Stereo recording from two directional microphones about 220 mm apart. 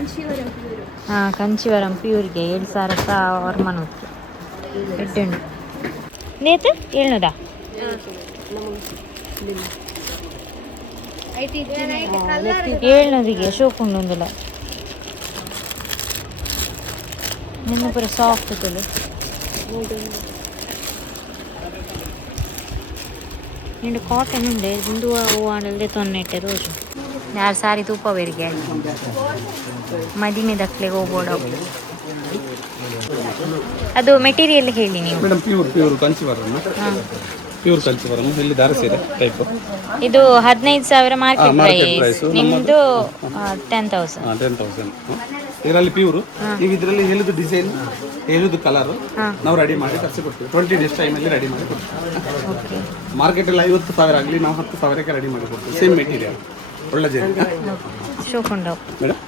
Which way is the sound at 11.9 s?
40° right (ahead or behind).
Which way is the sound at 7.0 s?
5° right (ahead or behind).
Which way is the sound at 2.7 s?
5° left (ahead or behind).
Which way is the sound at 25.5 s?
5° right (ahead or behind).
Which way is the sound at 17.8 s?
10° left (ahead or behind).